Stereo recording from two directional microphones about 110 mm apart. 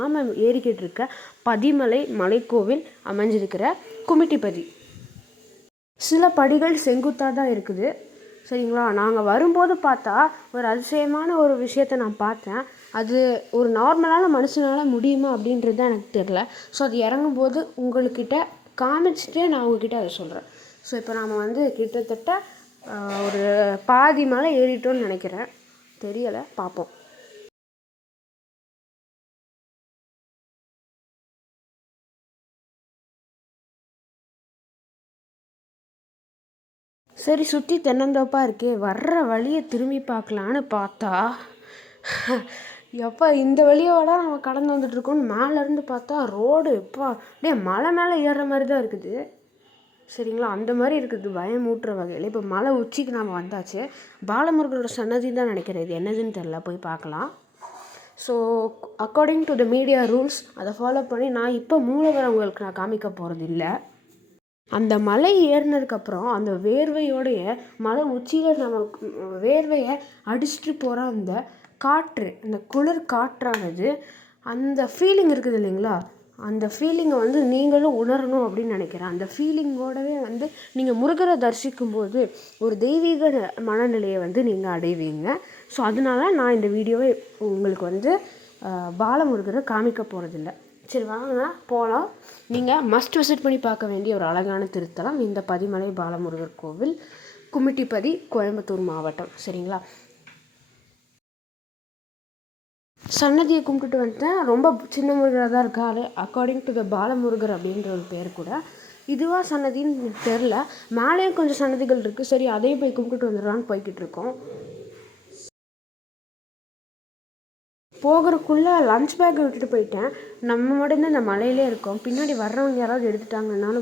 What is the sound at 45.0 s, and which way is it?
A woman's voice, 15° left (ahead or behind).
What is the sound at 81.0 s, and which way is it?
Speech, centre (ahead or behind).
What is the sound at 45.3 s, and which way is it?
Speech, 30° left (ahead or behind).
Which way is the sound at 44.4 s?
45° left (ahead or behind).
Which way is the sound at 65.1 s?
25° left (ahead or behind).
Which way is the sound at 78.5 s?
20° left (ahead or behind).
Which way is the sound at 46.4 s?
15° left (ahead or behind).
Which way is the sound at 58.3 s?
25° left (ahead or behind).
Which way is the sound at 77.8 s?
10° left (ahead or behind).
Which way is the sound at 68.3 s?
35° left (ahead or behind).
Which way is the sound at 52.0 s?
25° left (ahead or behind).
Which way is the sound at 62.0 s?
10° left (ahead or behind).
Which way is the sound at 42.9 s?
25° left (ahead or behind).